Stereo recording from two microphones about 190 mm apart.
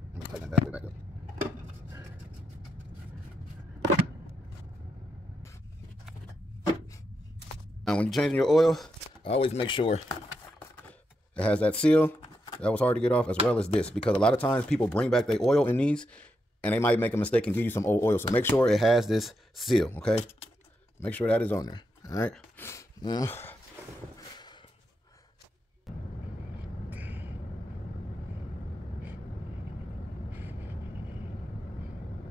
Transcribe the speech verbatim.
Let me tighten that bad boy back up. Now, when you're changing your oil, I always make sure it has that seal. That was hard to get off, as well as this, because a lot of times people bring back their oil in these and they might make a mistake and give you some old oil. So make sure it has this seal, okay? Make sure that is on there, all right? Now,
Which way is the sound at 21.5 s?
20° left (ahead or behind).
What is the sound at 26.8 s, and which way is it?
Vehicle, 10° right (ahead or behind).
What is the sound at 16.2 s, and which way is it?
Speech, 10° left (ahead or behind).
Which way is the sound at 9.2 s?
30° left (ahead or behind).